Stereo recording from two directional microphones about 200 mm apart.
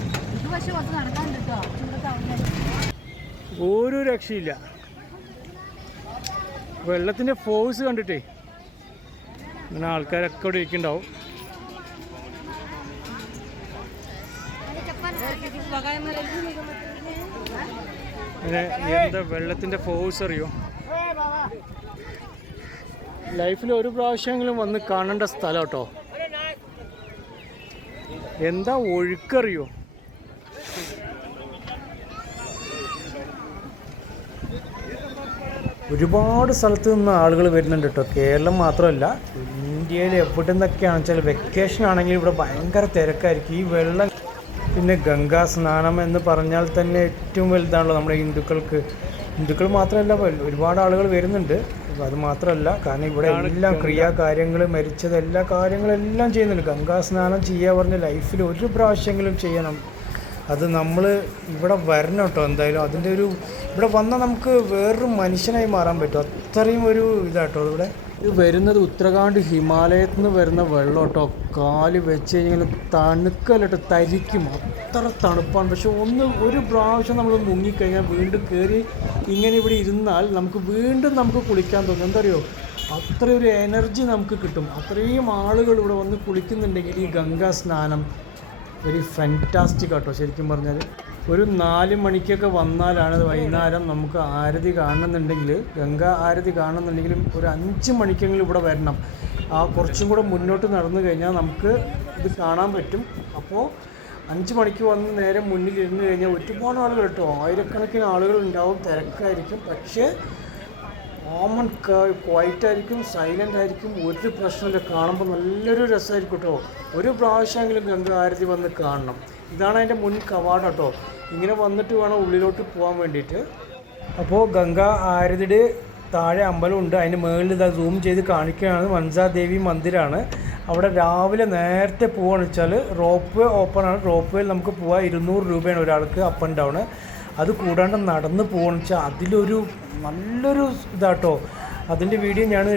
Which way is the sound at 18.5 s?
15° right (ahead or behind).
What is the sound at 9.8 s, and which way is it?
Speech, 10° right (ahead or behind).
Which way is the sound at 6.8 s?
10° right (ahead or behind).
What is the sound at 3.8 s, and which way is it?
Speech, 15° right (ahead or behind).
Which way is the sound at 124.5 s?
5° left (ahead or behind).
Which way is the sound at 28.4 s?
15° right (ahead or behind).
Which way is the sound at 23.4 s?
25° right (ahead or behind).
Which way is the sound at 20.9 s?
35° left (ahead or behind).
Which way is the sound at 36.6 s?
10° left (ahead or behind).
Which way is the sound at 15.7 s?
25° right (ahead or behind).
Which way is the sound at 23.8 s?
25° right (ahead or behind).